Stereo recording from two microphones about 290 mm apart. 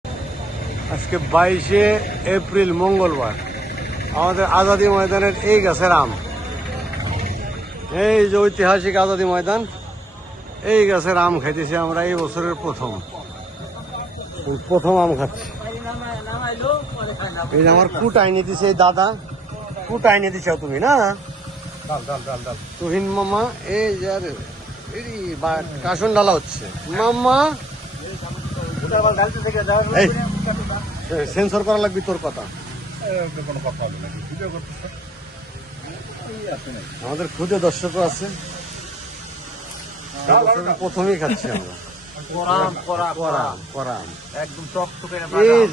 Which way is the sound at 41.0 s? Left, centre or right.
Centre.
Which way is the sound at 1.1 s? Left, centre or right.
Centre.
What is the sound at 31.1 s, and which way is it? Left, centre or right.
Speech, centre.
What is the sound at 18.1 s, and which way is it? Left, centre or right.
Speech, centre.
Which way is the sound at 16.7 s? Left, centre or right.
Centre.